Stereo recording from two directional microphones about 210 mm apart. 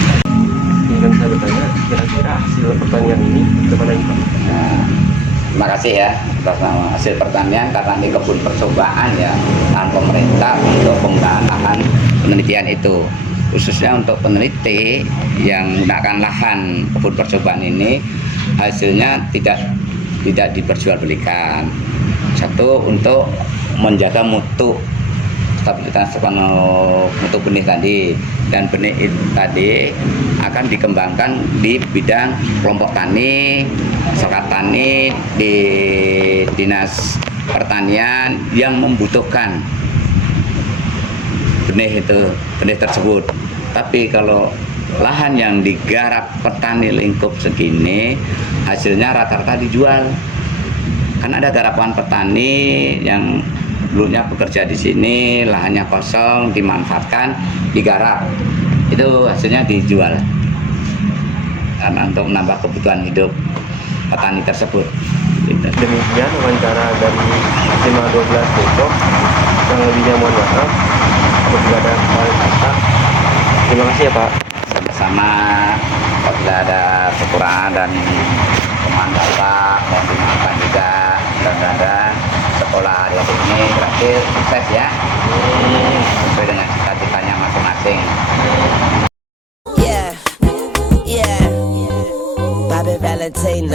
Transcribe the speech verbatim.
Dan saya bertanya, kira-kira hasil pertanian ini bagaimana nih Pak? Terima kasih ya atas hasil pertanian, karena ini kebun percobaan ya dengan pemerintah untuk pengembangan lahan penelitian itu, khususnya untuk peneliti yang menggunakan lahan kebun percobaan ini hasilnya tidak tidak diperjualbelikan. Satu, untuk menjaga mutu stabilitas mutu benih tadi, dan benih tadi akan dikembangkan di bidang kelompok tani, sekat tani, di dinas pertanian yang membutuhkan benih itu benih tersebut. Tapi kalau lahan yang digarap petani lingkup segini hasilnya rata-rata dijual, kan ada garapan petani yang dulunya bekerja di sini, lahannya kosong, dimanfaatkan, digarap, itu hasilnya dijual karena untuk menambah kebutuhan hidup petani tersebut. Demikian wawancara dari lima dua belas Depok. Yang lebihnya mohon maaf apabila ada kesalahan kata. Terima kasih ya Pak. Sama-sama. Apabila ada kekurangan dan kemampuan Bapak, mohon dimaafkan juga. Mudah-mudahan sekolah hari ini berakhir sukses ya, sesuai dengan cita-citanya masing-masing. Yeah, yeah, Bobby Valentino.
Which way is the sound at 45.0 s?
55° right (ahead or behind).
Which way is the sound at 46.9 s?
55° right (ahead or behind).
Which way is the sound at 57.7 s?
50° right (ahead or behind).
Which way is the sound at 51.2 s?
50° right (ahead or behind).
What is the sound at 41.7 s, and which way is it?
Speech, 55° right (ahead or behind).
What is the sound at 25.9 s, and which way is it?
Speech, 50° right (ahead or behind).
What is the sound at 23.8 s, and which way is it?
Speech, 35° right (ahead or behind).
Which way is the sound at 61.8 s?
45° right (ahead or behind).